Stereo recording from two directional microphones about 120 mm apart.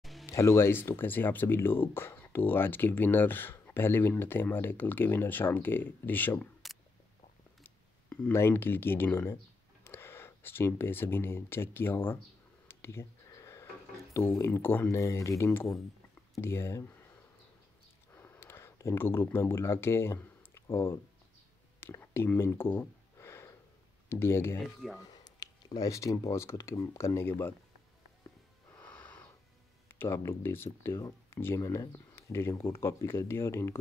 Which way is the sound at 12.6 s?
20° left (ahead or behind).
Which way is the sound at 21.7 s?
20° left (ahead or behind).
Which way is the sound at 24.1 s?
20° left (ahead or behind).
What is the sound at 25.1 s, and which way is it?
Speech, 35° left (ahead or behind).